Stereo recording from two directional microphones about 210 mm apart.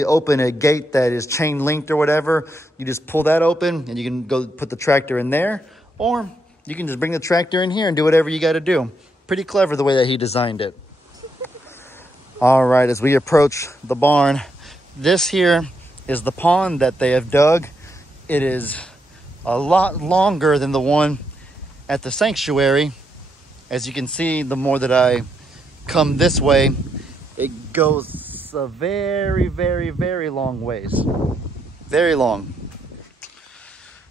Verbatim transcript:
You open a gate that is chain linked or whatever, you just pull that open and you can go put the tractor in there, or you can just bring the tractor in here and do whatever you got to do. Pretty clever the way that he designed it. All right, as we approach the barn, this here is the pond that they have dug. It is a lot longer than the one at the sanctuary. As you can see, the more that I come this way, it goes a very, very, very long ways. Very long.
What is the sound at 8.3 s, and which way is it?
A man's voice, centre (ahead or behind).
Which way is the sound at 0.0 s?
15° left (ahead or behind).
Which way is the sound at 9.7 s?
20° left (ahead or behind).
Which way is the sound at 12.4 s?
10° left (ahead or behind).